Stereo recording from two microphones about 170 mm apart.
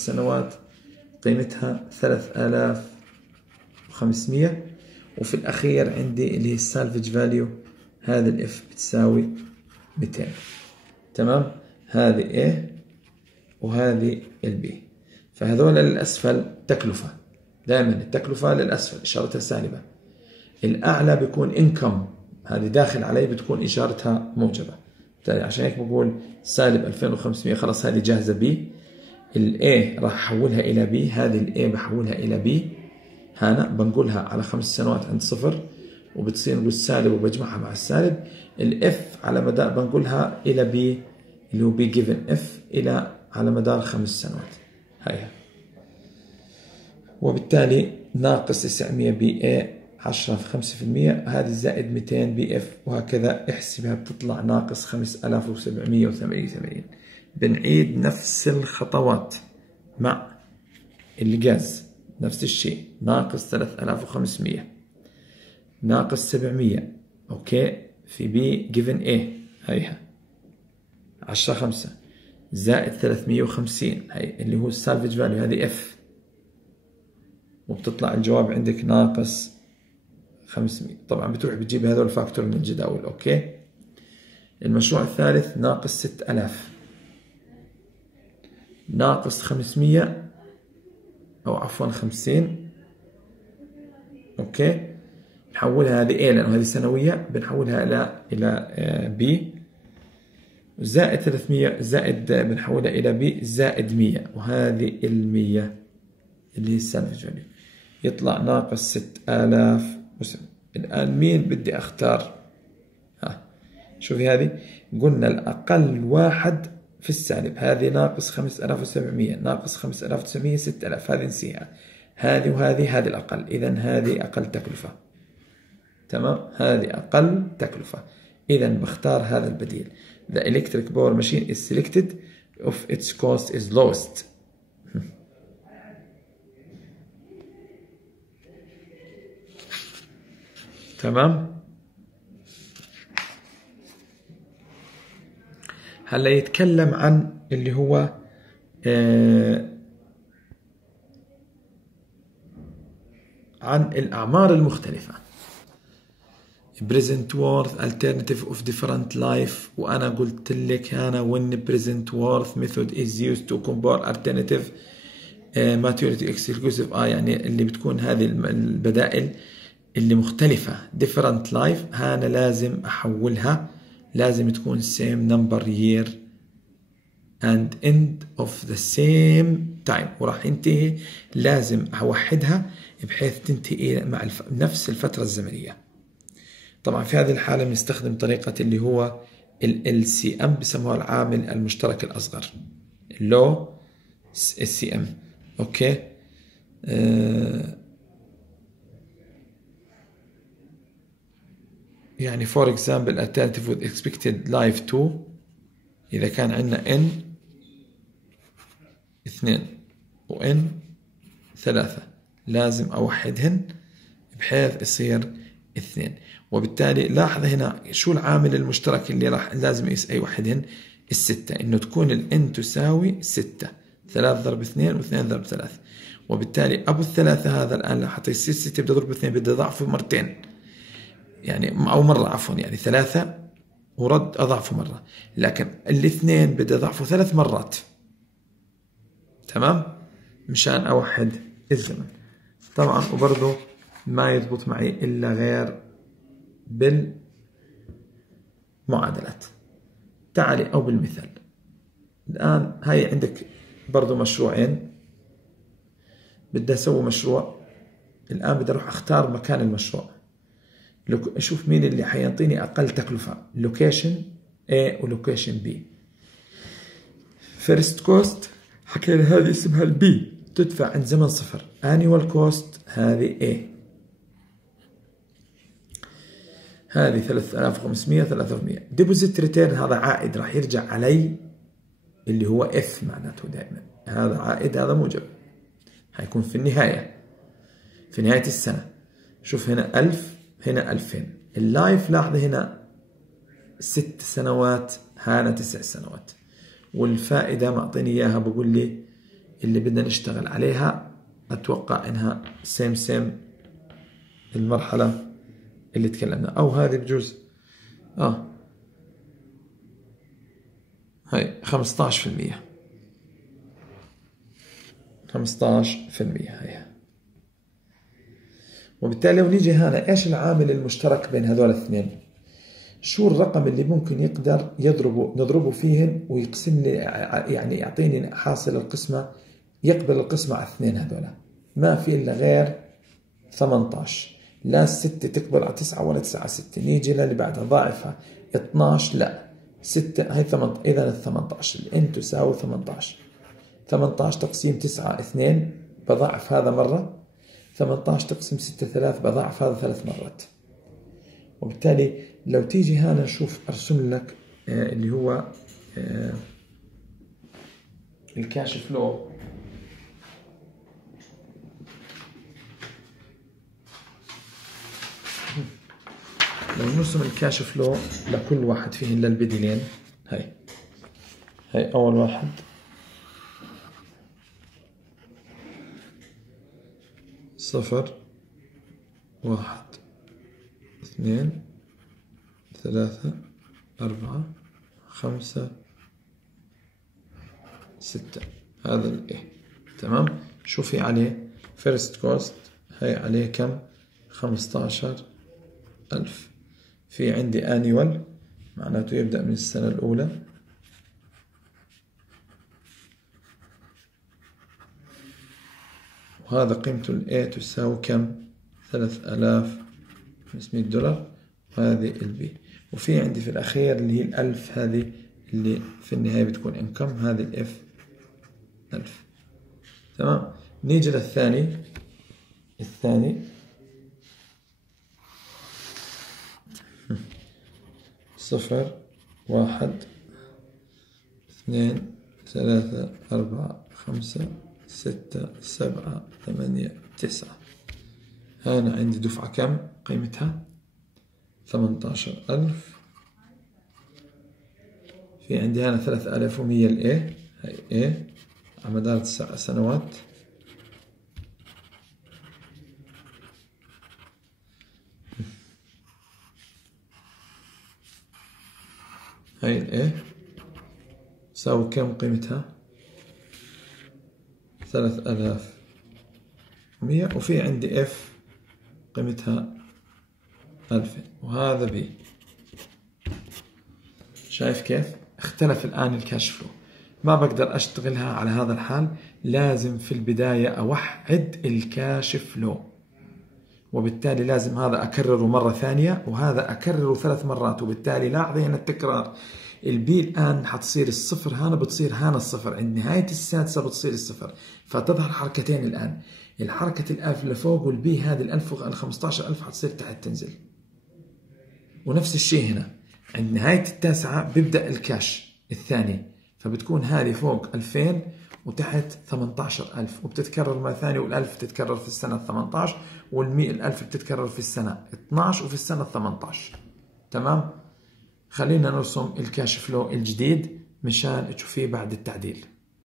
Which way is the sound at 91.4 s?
15° right (ahead or behind).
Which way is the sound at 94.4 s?
15° right (ahead or behind).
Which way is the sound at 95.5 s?
15° right (ahead or behind).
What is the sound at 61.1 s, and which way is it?
Speech, 10° right (ahead or behind).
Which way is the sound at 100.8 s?
15° right (ahead or behind).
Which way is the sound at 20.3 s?
15° right (ahead or behind).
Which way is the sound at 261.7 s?
15° right (ahead or behind).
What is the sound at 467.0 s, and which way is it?
Speech, 20° right (ahead or behind).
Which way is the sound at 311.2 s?
10° right (ahead or behind).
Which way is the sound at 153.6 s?
10° right (ahead or behind).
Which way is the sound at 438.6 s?
25° right (ahead or behind).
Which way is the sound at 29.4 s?
10° right (ahead or behind).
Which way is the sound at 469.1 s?
20° right (ahead or behind).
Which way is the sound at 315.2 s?
5° right (ahead or behind).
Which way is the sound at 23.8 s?
10° right (ahead or behind).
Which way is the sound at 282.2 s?
15° right (ahead or behind).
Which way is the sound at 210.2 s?
15° right (ahead or behind).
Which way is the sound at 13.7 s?
15° right (ahead or behind).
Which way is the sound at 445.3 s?
20° right (ahead or behind).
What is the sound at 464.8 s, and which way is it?
Speech, 20° right (ahead or behind).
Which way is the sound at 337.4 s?
20° right (ahead or behind).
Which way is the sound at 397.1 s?
15° right (ahead or behind).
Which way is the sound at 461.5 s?
20° right (ahead or behind).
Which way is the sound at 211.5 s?
15° right (ahead or behind).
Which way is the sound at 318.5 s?
15° right (ahead or behind).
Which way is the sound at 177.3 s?
10° right (ahead or behind).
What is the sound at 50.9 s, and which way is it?
Speech, 10° right (ahead or behind).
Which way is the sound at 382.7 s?
15° right (ahead or behind).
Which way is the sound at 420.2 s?
20° right (ahead or behind).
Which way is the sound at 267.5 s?
10° right (ahead or behind).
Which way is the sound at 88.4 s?
10° right (ahead or behind).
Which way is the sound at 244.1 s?
20° right (ahead or behind).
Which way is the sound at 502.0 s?
20° right (ahead or behind).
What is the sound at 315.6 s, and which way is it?
Speech, 5° right (ahead or behind).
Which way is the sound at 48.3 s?
5° right (ahead or behind).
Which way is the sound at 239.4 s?
15° right (ahead or behind).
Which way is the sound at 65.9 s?
10° right (ahead or behind).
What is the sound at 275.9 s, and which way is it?
Speech, 10° right (ahead or behind).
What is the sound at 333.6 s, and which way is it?
Speech, 20° right (ahead or behind).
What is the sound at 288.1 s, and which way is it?
Speech, 10° right (ahead or behind).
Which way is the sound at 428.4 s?
25° right (ahead or behind).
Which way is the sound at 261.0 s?
15° right (ahead or behind).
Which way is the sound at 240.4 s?
20° right (ahead or behind).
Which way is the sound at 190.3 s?
10° right (ahead or behind).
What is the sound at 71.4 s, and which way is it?
Speech, 10° right (ahead or behind).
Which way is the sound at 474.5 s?
10° right (ahead or behind).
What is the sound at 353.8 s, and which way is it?
Speech, 30° right (ahead or behind).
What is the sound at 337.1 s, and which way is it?
Speech, 30° right (ahead or behind).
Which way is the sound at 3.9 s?
20° right (ahead or behind).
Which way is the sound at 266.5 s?
10° right (ahead or behind).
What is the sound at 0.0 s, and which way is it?
Speech, 25° right (ahead or behind).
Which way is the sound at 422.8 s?
15° right (ahead or behind).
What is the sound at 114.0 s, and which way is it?
Speech, 10° right (ahead or behind).